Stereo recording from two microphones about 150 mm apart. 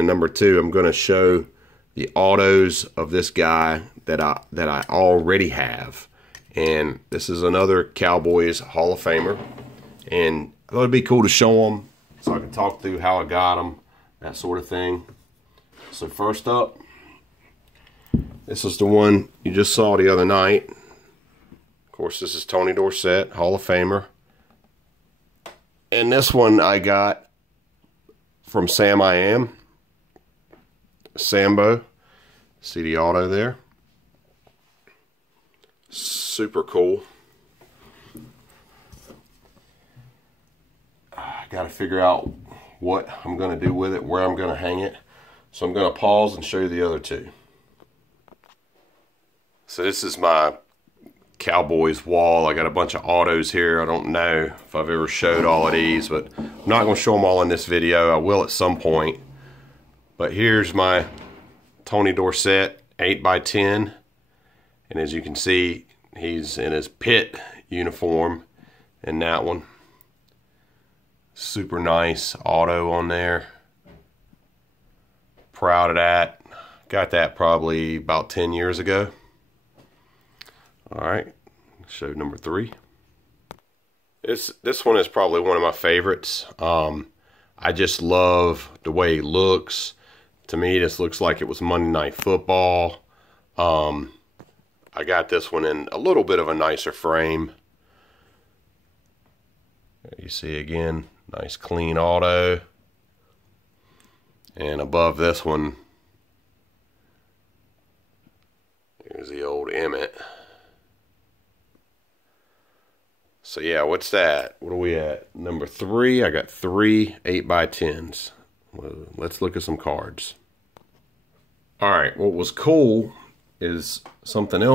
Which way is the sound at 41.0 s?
10° right (ahead or behind).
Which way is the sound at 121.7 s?
10° right (ahead or behind).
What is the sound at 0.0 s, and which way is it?
Speech, 10° right (ahead or behind).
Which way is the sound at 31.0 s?
15° right (ahead or behind).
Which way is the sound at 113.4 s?
Centre (ahead or behind).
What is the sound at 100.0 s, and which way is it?
Speech, centre (ahead or behind).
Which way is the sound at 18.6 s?
5° left (ahead or behind).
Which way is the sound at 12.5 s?
10° right (ahead or behind).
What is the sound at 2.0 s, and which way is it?
Speech, 10° right (ahead or behind).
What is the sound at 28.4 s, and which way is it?
Speech, 15° right (ahead or behind).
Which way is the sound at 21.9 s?
10° right (ahead or behind).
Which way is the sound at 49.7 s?
Centre (ahead or behind).